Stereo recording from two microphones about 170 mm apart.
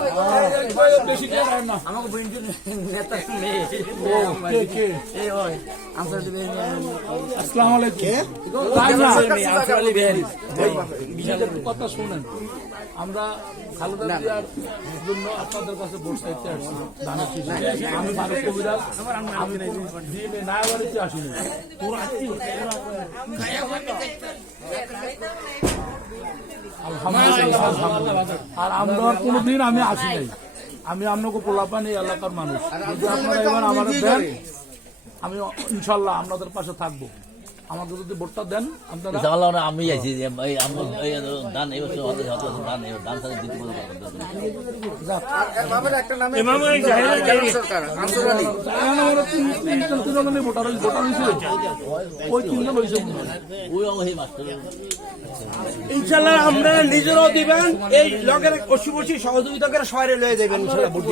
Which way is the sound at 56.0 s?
20° right (ahead or behind).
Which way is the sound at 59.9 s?
10° right (ahead or behind).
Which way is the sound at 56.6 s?
15° left (ahead or behind).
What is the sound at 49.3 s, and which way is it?
A man's voice, 5° right (ahead or behind).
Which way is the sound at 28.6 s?
20° right (ahead or behind).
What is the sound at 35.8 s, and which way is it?
A man's voice, 15° right (ahead or behind).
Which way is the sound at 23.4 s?
5° right (ahead or behind).